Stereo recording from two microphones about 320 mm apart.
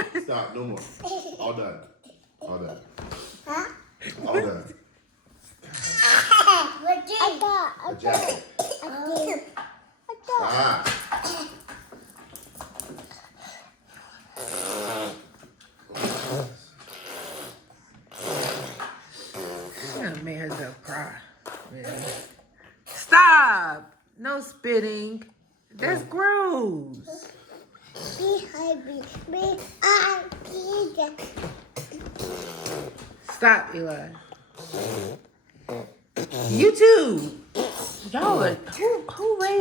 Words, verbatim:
Stop, no more. All done. All done. Huh? All done. A jacket. Stop. That made herself cry. Man. Stop! No spitting. That's gross. Stop, Eli. You too. Y'all are who who raised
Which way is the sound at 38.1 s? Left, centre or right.
Centre.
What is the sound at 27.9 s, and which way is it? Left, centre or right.
A child's voice, centre.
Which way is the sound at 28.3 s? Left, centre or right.
Left.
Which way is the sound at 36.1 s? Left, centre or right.
Left.